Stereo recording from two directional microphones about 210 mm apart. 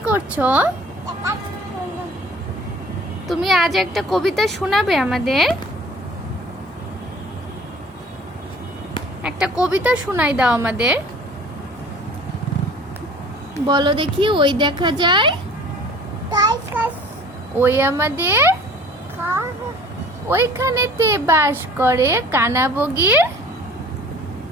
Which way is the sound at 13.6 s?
20° right (ahead or behind).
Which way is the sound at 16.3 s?
20° right (ahead or behind).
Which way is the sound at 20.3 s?
10° right (ahead or behind).